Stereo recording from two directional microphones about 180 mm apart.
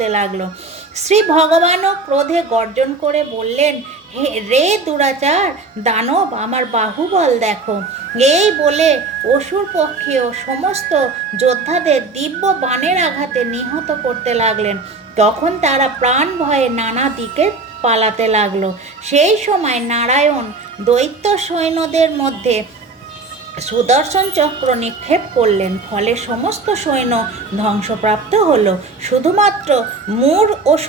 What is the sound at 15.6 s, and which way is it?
Speech, 40° right (ahead or behind).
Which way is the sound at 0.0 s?
40° right (ahead or behind).